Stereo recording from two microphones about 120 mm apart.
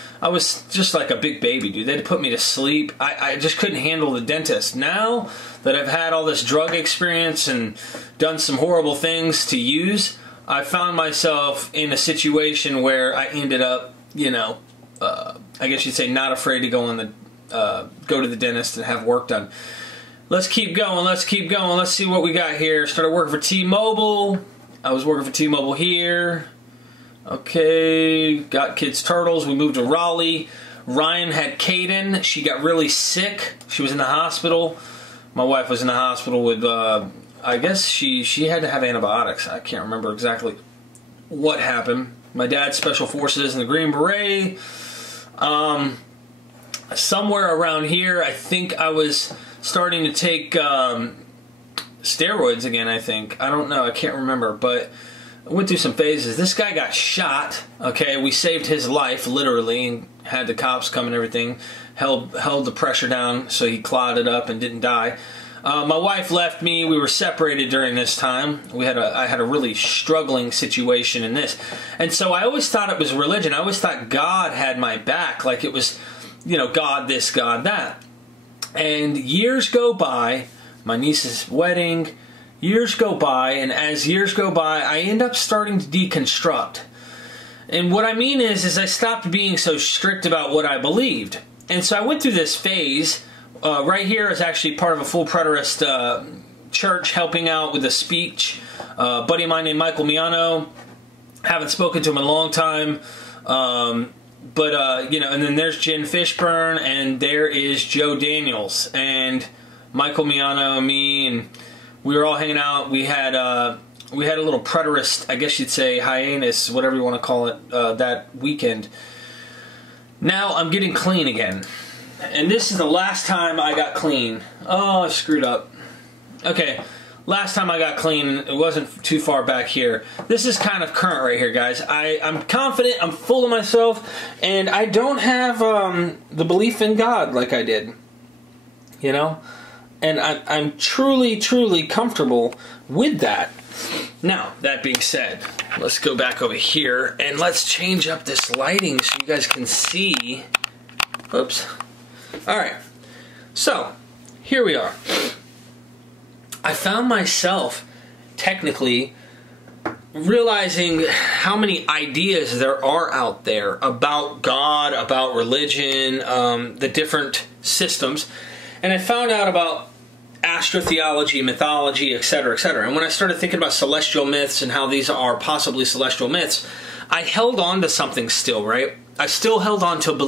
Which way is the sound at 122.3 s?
5° left (ahead or behind).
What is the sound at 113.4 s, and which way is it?
Speech, 35° left (ahead or behind).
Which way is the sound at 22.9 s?
35° left (ahead or behind).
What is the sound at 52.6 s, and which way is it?
Speech, 35° left (ahead or behind).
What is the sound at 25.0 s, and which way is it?
Speech, 40° left (ahead or behind).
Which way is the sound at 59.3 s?
30° left (ahead or behind).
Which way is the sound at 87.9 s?
30° left (ahead or behind).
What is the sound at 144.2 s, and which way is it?
Speech, 40° left (ahead or behind).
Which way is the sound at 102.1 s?
35° left (ahead or behind).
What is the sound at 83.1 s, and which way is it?
Speech, 30° left (ahead or behind).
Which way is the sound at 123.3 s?
65° left (ahead or behind).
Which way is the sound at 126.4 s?
35° left (ahead or behind).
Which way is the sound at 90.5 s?
35° left (ahead or behind).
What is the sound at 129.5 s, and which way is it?
Speech, 55° left (ahead or behind).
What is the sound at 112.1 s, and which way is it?
Speech, 35° left (ahead or behind).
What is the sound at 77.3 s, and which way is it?
Speech, 30° left (ahead or behind).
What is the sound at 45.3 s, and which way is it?
Speech, 30° left (ahead or behind).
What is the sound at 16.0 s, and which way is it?
Speech, 35° left (ahead or behind).